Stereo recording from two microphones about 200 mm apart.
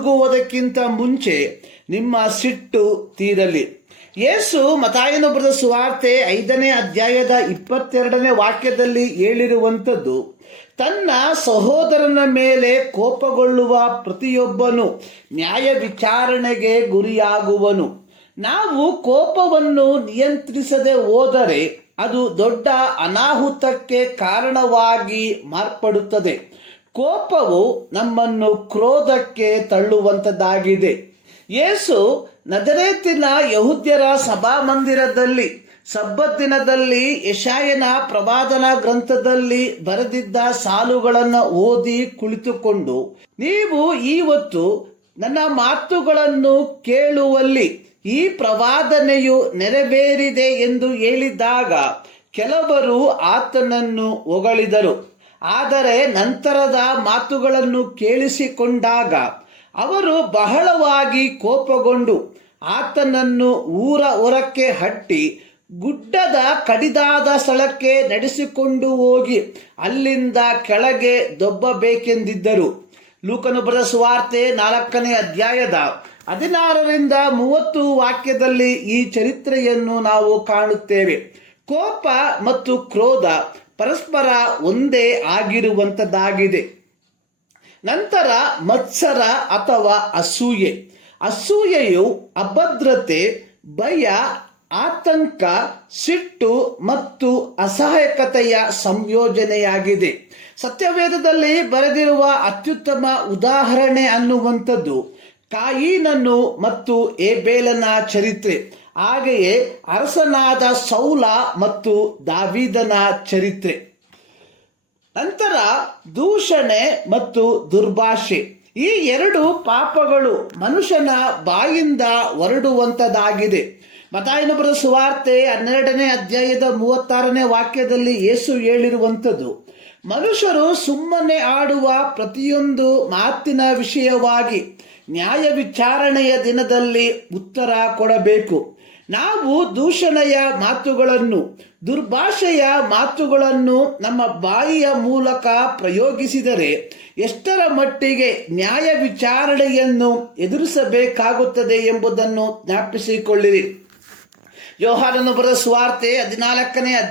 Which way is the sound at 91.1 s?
35° right (ahead or behind).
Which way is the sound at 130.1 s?
40° right (ahead or behind).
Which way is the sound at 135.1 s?
45° right (ahead or behind).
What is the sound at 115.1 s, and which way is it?
A man's voice, 40° right (ahead or behind).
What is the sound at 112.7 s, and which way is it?
Speech, 35° right (ahead or behind).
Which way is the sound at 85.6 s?
35° right (ahead or behind).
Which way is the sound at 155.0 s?
45° right (ahead or behind).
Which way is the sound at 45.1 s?
30° right (ahead or behind).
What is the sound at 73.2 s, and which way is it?
A man's voice, 35° right (ahead or behind).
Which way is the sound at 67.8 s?
35° right (ahead or behind).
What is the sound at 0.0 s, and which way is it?
Speech, 35° right (ahead or behind).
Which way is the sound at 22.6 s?
30° right (ahead or behind).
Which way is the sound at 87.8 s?
40° right (ahead or behind).